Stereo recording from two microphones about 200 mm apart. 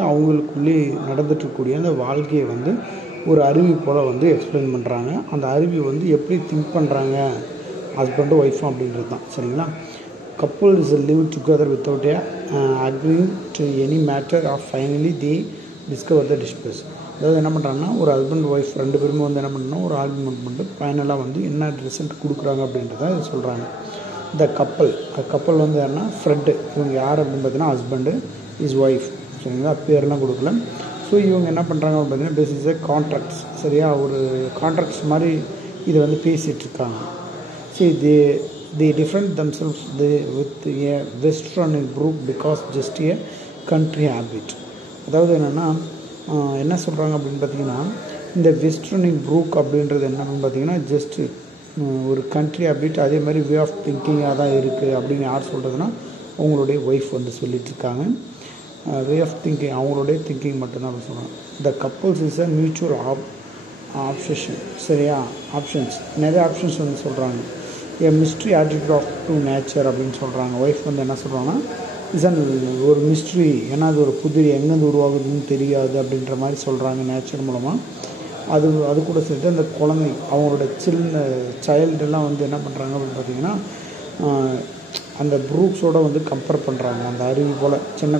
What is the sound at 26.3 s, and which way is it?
A man's voice, 40° right (ahead or behind).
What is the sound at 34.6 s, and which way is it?
A man's voice, 40° right (ahead or behind).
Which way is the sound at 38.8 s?
40° right (ahead or behind).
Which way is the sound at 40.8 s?
35° right (ahead or behind).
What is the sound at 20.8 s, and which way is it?
A man's voice, 35° right (ahead or behind).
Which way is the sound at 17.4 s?
35° right (ahead or behind).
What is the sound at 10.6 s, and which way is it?
A man's voice, 30° right (ahead or behind).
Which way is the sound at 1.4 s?
30° right (ahead or behind).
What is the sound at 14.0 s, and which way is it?
A man's voice, 35° right (ahead or behind).